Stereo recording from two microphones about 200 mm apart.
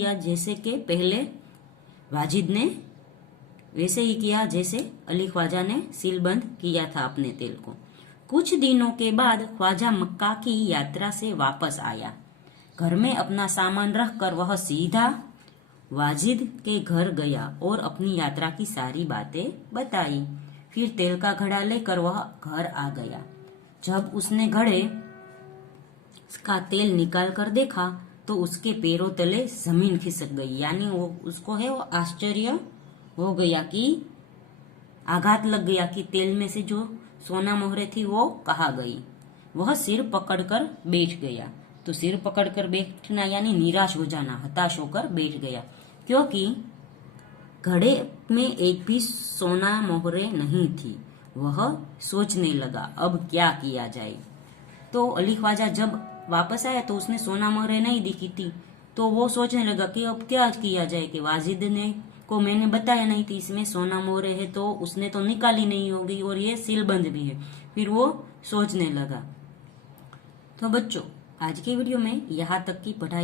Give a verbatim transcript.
किया जैसे कि पहले वाजिद ने वैसे ही किया जैसे अली ख्वाजा ने सीलबंद किया था अपने तेल को। कुछ दिनों के बाद ख्वाजा मक्का की यात्रा से वापस आया। घर में अपना सामान रखकर वह सीधा वाजिद के घर गया और अपनी यात्रा की सारी बातें बताई। फिर तेल का घड़ा लेकर वह घर आ गया। जब उसने घड़े का तेल निकाल कर देखा तो उसके पैरों तले जमीन खिसक गई, यानी वो उसको है वो आश्चर्य हो गया कि आघात लग गया कि तेल में से जो सोना मोहरे थी वो कहाँ गई। वह सिर पकड़कर बैठ गया। तो सिर पकड़कर बैठना यानी निराश हो जाना, हताश होकर बैठ गया, क्योंकि घड़े में एक भी सोना मोहरे नहीं थी। वह सोचने लगा अब क्या किया जाए। तो अली ख्वाजा जब वापस आया तो उसने सोना मोहरे नहीं दिखी थी, तो वो सोचने लगा कि अब क्या किया जाए कि वाजिद ने को मैंने बताया नहीं थी इसमें सोना मोहरे है, तो उसने तो निकाली नहीं होगी और ये सीलबंद भी है। फिर वो सोचने लगा। तो बच्चों आज के वीडियो में यहाँ तक की पढ़ाई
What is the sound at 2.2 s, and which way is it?
Speech, 15° left (ahead or behind).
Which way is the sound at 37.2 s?
10° left (ahead or behind).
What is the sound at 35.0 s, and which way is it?
Speech, 15° left (ahead or behind).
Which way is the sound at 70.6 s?
15° left (ahead or behind).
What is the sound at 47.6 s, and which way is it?
A woman's voice, 20° left (ahead or behind).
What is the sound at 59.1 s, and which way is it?
A woman's voice, 10° left (ahead or behind).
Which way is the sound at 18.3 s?
20° left (ahead or behind).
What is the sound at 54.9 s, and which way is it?
A woman's voice, 15° left (ahead or behind).